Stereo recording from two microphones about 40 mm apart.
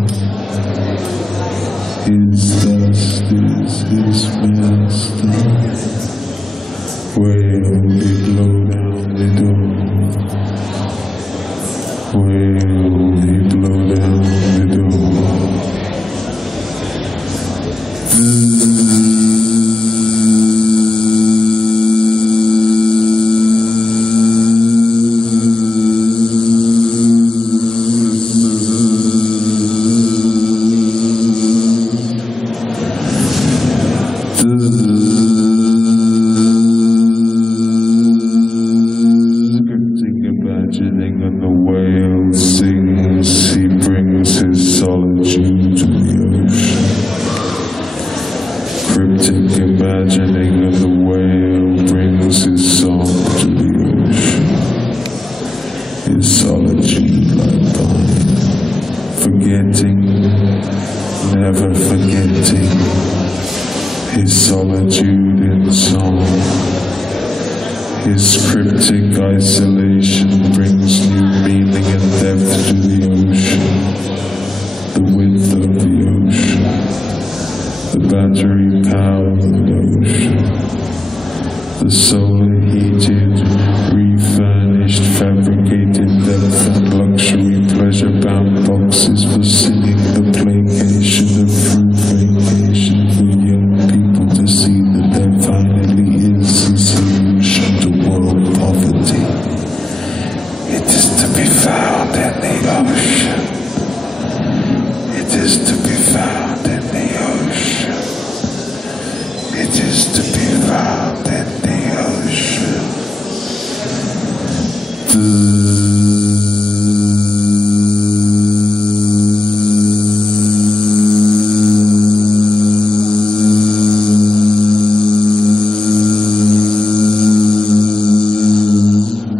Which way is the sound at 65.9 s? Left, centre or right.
Centre.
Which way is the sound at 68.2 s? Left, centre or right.
Centre.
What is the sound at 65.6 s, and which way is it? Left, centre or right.
Music, left.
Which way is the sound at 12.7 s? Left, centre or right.
Centre.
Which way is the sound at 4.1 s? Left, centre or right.
Centre.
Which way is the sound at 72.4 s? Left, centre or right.
Centre.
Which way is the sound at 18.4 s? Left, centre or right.
Centre.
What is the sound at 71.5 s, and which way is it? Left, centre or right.
Music, centre.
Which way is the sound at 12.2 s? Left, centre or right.
Left.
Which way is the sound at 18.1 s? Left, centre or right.
Centre.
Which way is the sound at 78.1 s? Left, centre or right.
Centre.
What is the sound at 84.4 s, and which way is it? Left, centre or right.
Music, left.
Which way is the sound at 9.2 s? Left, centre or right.
Centre.